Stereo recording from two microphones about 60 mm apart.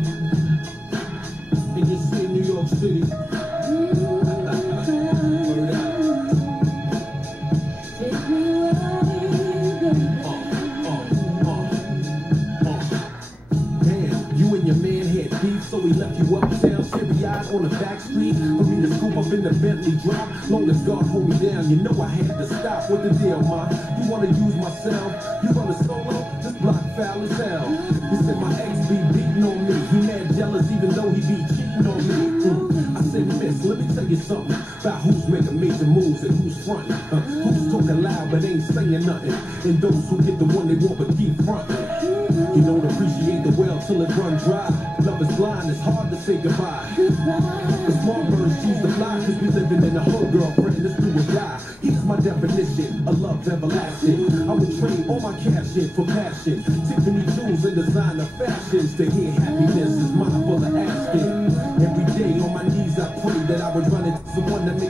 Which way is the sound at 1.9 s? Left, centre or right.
Right.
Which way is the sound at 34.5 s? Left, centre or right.
Right.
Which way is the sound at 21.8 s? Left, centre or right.
Right.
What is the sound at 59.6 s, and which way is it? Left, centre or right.
Music, right.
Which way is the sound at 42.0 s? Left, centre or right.
Right.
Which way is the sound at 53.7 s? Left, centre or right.
Right.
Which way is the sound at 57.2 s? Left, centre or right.
Right.